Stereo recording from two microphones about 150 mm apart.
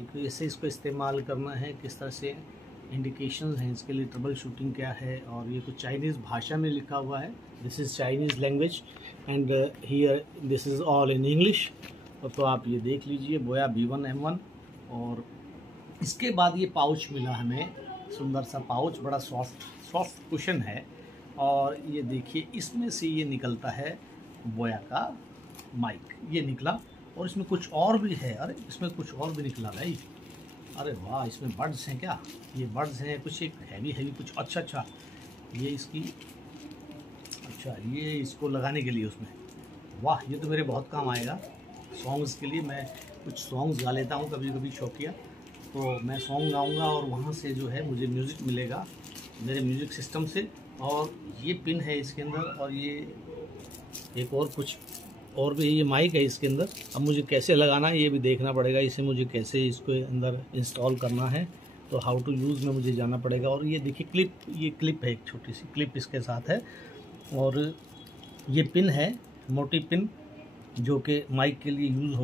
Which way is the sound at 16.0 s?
25° right (ahead or behind).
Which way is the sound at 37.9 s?
25° right (ahead or behind).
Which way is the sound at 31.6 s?
25° right (ahead or behind).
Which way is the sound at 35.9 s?
15° right (ahead or behind).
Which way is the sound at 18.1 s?
25° right (ahead or behind).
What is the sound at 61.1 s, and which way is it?
Speech, 45° right (ahead or behind).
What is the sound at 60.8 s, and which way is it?
Speech, 30° right (ahead or behind).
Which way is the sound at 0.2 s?
20° right (ahead or behind).